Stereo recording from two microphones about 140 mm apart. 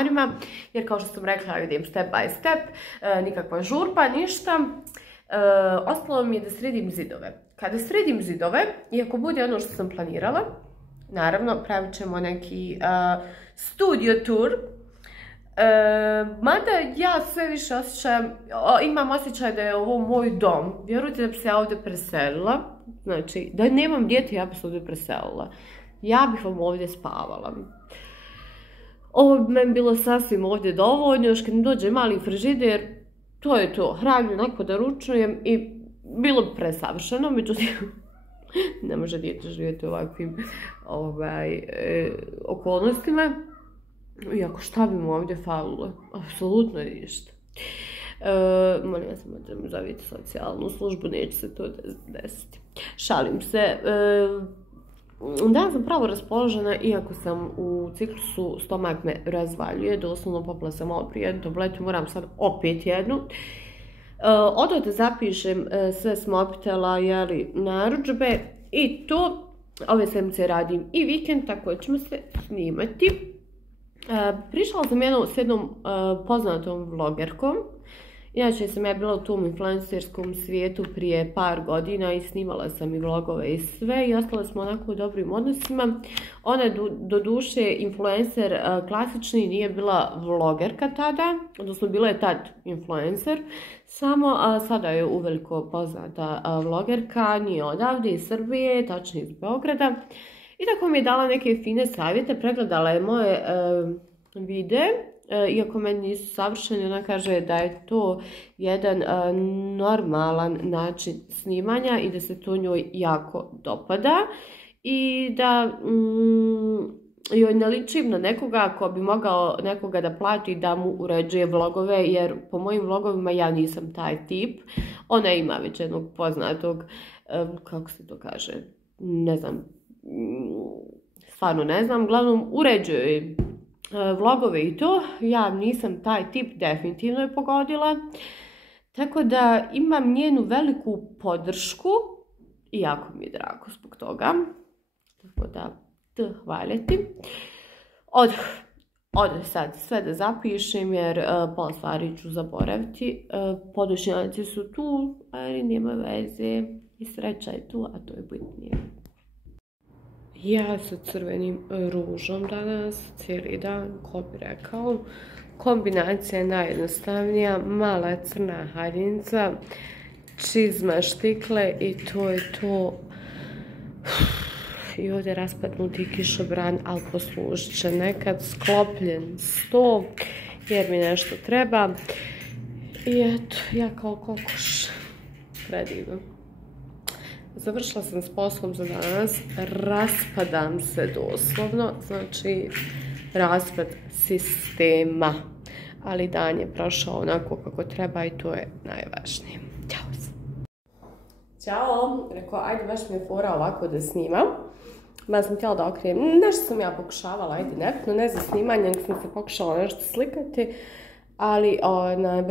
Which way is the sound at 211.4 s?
10° left (ahead or behind).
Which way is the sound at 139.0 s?
5° right (ahead or behind).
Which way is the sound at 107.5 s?
5° right (ahead or behind).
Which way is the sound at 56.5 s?
15° right (ahead or behind).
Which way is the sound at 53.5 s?
5° right (ahead or behind).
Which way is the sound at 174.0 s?
25° right (ahead or behind).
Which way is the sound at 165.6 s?
25° right (ahead or behind).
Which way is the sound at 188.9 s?
30° right (ahead or behind).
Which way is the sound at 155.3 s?
10° right (ahead or behind).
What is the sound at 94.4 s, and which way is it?
A woman's voice, 10° right (ahead or behind).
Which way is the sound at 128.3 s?
10° right (ahead or behind).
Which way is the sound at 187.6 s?
40° right (ahead or behind).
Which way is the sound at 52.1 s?
5° right (ahead or behind).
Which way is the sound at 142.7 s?
15° right (ahead or behind).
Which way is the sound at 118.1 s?
15° right (ahead or behind).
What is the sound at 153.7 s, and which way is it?
Speech, 5° left (ahead or behind).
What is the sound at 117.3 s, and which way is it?
A woman's voice, 15° right (ahead or behind).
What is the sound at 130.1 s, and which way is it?
A woman's voice, 5° right (ahead or behind).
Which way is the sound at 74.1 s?
10° right (ahead or behind).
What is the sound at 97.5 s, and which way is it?
Speech, 20° right (ahead or behind).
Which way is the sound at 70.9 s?
15° right (ahead or behind).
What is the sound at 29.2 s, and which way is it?
A woman's voice, 15° right (ahead or behind).